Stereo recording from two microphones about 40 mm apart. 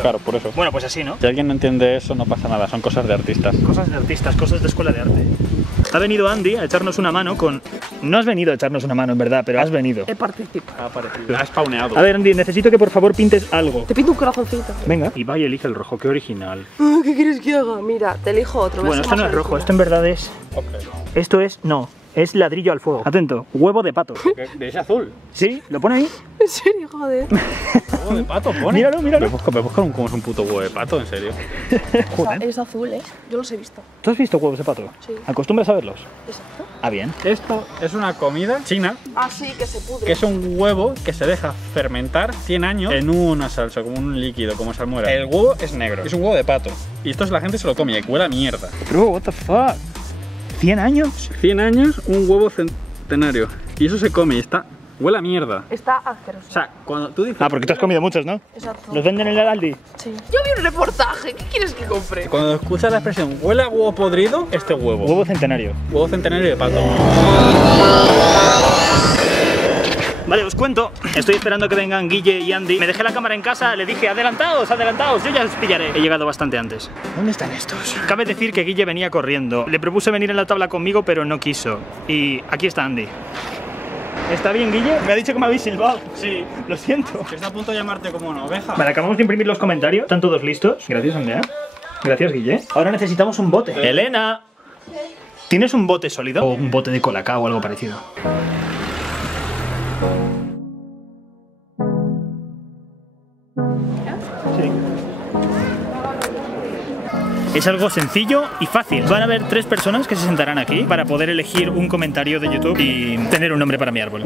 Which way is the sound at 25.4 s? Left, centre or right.
Right.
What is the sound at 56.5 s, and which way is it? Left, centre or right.
Speech, left.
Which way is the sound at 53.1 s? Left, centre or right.
Centre.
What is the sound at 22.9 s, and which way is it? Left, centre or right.
Speech, right.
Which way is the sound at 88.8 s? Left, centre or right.
Left.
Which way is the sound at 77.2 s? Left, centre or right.
Centre.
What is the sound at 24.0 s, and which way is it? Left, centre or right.
Speech, right.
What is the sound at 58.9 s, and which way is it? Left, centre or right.
Speech, left.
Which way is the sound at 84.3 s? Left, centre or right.
Centre.